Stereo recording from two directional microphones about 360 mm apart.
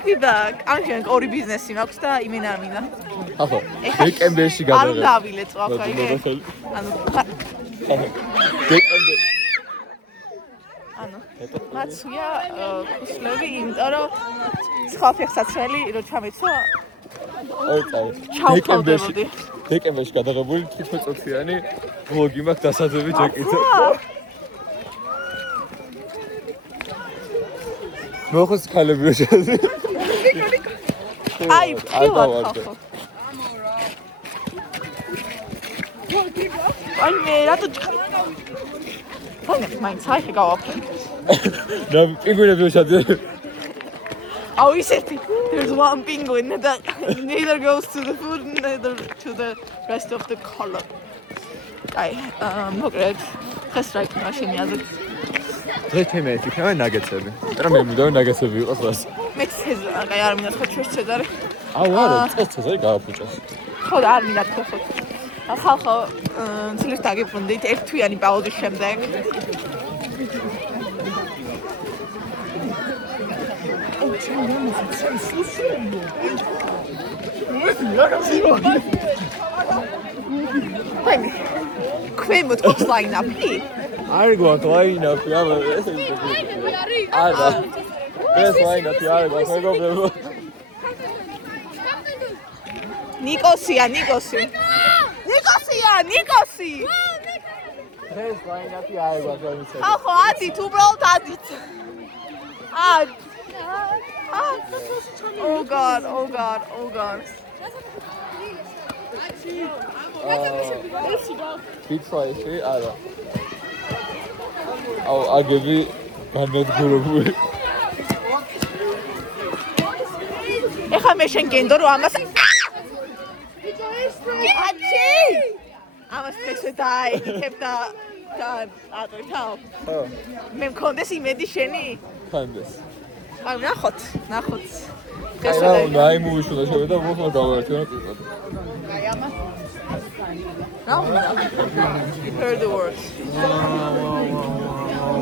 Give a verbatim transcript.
ამ შემდეგ ორი ბიზნესი მაქვს და იმენ არ მინდა. ახო, დეკემბერში გადავიღე. არ უნდა ავილეწო ახლა იგე. ანუ დეკემბერ. ანუ მაცვია ხუსლები, იმიტომ რომ სხვა ფეხსაცმელი რო ჩამეცვა. ორი წელი. დეკემბერში. დეკემბერში გადაღებული თხუთმეტ წუთიანი ვლოგი მაქვს დასაძვები ჯეკით. მოხოს ქალებია შეზე. აი, პირველად ხო. აი, მე რატო აი, მაინც აი გავაფრენ. და პინგვინები შეზე. Oh, he said there's one penguin that neither goes to the food, neither to the rest of the color. I um, okay, just right now, she has it. Let him eat. Can I nuggets have it? I don't know. Don't nuggets have it. What's this? Mix his. I am not sure what's Cesare. Oh, what? What's Cesare? Go up, just. Hold on, I'm not sure. How how um, so let's take from the F two and about the შემდეგ. ქვემოთ გვაქვს line-up-ი? არ გვაქვს line-up-ი, აბა ეს ის. არა. ეს line-up-ი არ გვაქვს, მეგობრებო. ნიკოსია, ნიკოსი. ნიკოსია, ნიკოსი. ეს line-up-ი არ გვაქვს. ახო, ადით, უბრალოდ ადით. ად Oh god, oh god, oh god. Pizza isi, არა. აუ, აგები განადგურებული. ეხლა მე შენ გენდო რომ ამას აჩი! ამას ესე დაიგებ და და ატვირთავ. ხო. მე მქონდეს იმედი შენი? მქონდეს. აი ნახოთ, ნახოთ. ეს რა აი მოვიშვა შევედა მოხდა გავაერთე რა პიპად. აი ამას. Now, heard the words.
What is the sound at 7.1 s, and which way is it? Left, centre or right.
Speech, centre.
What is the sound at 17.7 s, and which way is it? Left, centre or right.
Speech, centre.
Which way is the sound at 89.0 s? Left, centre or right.
Centre.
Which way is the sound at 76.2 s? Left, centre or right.
Right.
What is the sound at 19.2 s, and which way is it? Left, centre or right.
Speech, centre.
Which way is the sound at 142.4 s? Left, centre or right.
Centre.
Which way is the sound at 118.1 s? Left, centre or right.
Centre.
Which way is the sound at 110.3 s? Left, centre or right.
Right.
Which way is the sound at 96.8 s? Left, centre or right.
Centre.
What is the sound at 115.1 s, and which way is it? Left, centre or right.
Speech, centre.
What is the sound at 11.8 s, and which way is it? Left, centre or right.
Speech, centre.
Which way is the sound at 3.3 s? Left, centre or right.
Centre.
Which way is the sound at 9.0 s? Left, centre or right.
Left.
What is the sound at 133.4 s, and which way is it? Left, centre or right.
Speech, centre.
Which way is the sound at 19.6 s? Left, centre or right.
Centre.